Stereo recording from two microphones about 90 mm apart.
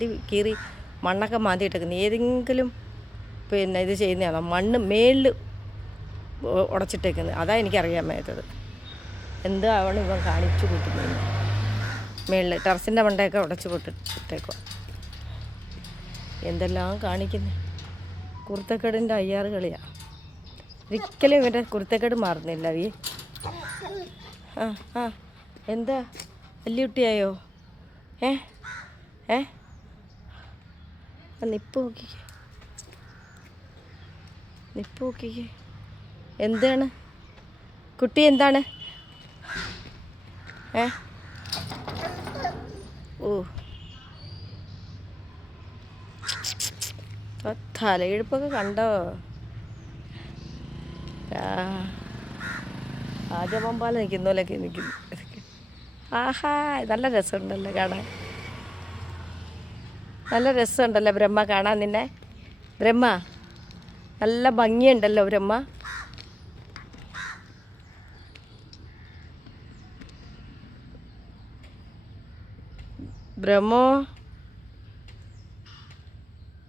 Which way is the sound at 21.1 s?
15° right (ahead or behind).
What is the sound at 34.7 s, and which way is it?
Speech, 5° left (ahead or behind).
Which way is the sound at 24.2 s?
5° right (ahead or behind).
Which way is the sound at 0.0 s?
Centre (ahead or behind).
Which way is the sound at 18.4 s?
20° right (ahead or behind).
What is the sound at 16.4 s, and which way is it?
Speech, centre (ahead or behind).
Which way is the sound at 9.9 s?
20° right (ahead or behind).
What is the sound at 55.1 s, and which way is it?
Crow, 5° right (ahead or behind).